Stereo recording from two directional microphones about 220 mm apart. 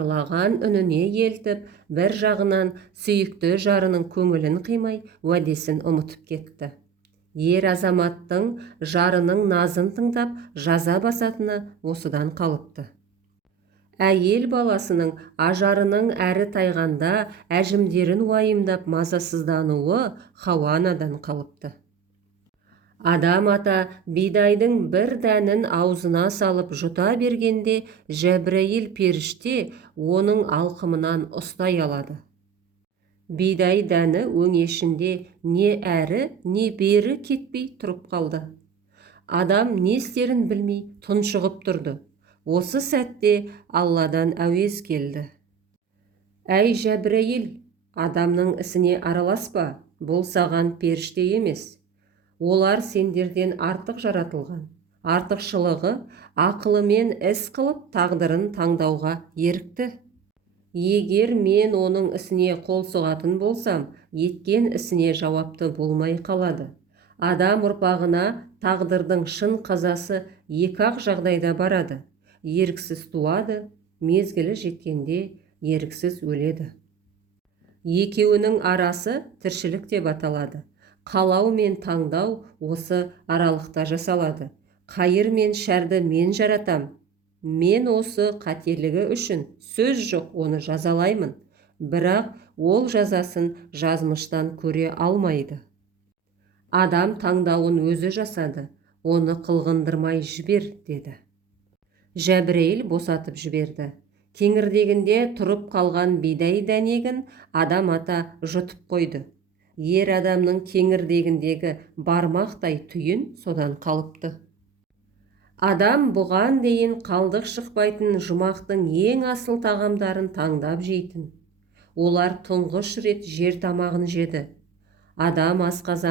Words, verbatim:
Лаған үніне елтіп, бір жағынан сүйікті жарының көңілін қимай, уәдесін ұмытып кетті. Ер азаматтың жарының назын тыңдап, жаза басатыны осыдан қалыпты. Әйел баласының ажарының әрі тайғанда әжімдерін уайымдап мазасыздануы Хауанадан қалыпты. Адам ата бидайдың бір дәнін аузына салып жұта бергенде, Жәбірейіл періште оның алқымынан ұстай алады. Бидай дәні өңешінде не әрі, не бері кетпей тұрып қалды. Адам не істерін білмей тұншығып тұрды. Осы сәтте Алладан әуез келді. Әй Жәбірейіл, адамның ісіне араласпа, бұл саған періште емес. Олар сендерден артық жаратылған. Артықшылығы ақылымен іс қылып тағдырын таңдауға ерікті. Егер мен оның ісіне қол соғатын болсам, еткен ісіне жауапты болмай қалады. Адам ұрпағына тағдырдың шын қазасы екі-ақ жағдайда барады. Еріксіз туады, мезгілі жеткенде еріксіз өледі. Екеуінің арасы тіршілік деп аталады. Қалау мен таңдау осы аралықта жасалады. Қайыр мен шәрді мен жаратам. Мен осы қателігі үшін сөз жоқ оны жазалаймын. Бірақ ол жазасын жазмыштан көре алмайды. Адам таңдауын өзі жасады. Оны қылғындырмай жібер, деді. Жәбірейіл босатып жіберді. Кеңірдегінде тұрып қалған бидай дәнегін адам ата жұтып қойды. Ер адамның кеңірдегіндегі бармақтай түйін содан қалыпты. Адам бұған дейін қалдық шықпайтын жұмақтың ең асыл тағамдарын таңдап жейтін. Олар тұңғыш рет жер тамағын жеді. Адам асқазан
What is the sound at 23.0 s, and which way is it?
A woman's voice, 45° right (ahead or behind).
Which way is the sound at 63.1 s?
45° right (ahead or behind).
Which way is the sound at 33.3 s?
50° right (ahead or behind).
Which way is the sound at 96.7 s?
45° right (ahead or behind).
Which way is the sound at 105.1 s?
50° right (ahead or behind).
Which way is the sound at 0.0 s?
50° right (ahead or behind).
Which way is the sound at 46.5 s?
45° right (ahead or behind).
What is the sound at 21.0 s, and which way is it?
A woman's voice, 45° right (ahead or behind).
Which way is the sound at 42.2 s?
45° right (ahead or behind).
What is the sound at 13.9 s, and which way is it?
A woman's voice, 50° right (ahead or behind).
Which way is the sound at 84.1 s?
45° right (ahead or behind).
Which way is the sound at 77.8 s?
45° right (ahead or behind).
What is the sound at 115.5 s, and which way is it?
A woman's voice, 45° right (ahead or behind).